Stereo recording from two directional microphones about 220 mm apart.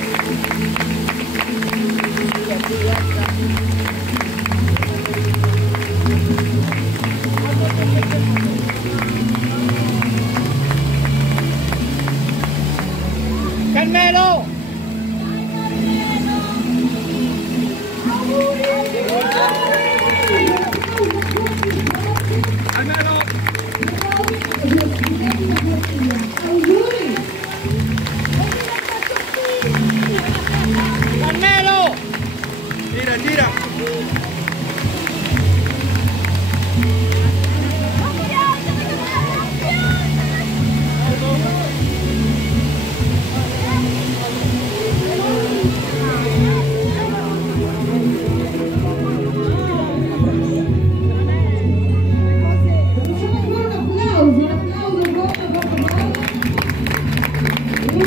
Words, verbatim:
Carmelo! Carmelo! Carmelo! Tira, tira!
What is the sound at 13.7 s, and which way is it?
Vehicle, 40° right (ahead or behind).